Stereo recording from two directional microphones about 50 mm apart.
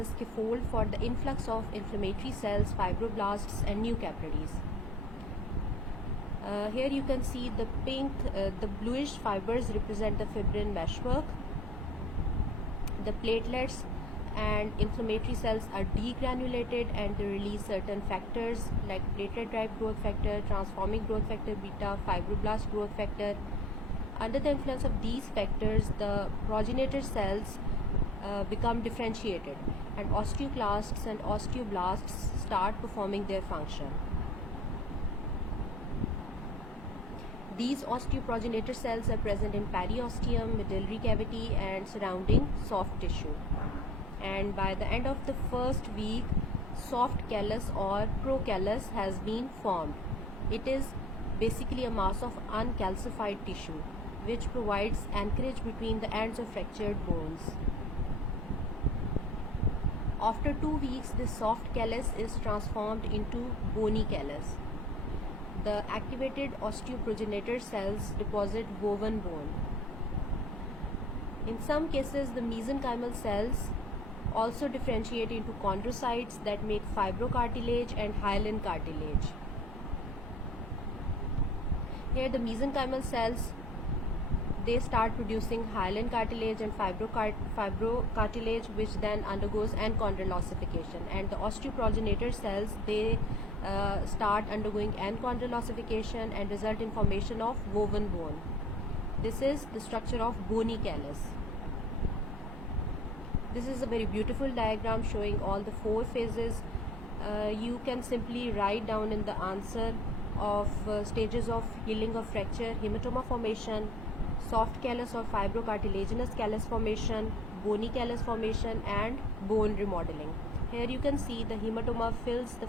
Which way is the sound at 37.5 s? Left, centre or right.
Centre.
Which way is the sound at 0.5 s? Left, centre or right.
Centre.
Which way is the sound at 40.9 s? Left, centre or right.
Centre.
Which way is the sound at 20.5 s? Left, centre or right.
Centre.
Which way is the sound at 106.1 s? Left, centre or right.
Centre.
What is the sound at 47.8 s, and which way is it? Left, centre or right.
A woman's voice, left.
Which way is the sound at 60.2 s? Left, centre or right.
Centre.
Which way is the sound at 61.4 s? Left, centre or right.
Centre.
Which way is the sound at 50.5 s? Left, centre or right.
Centre.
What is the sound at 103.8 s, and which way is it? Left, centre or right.
Speech, centre.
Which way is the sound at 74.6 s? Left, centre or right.
Centre.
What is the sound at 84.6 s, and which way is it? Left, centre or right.
Speech, centre.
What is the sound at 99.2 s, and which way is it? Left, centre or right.
Speech, centre.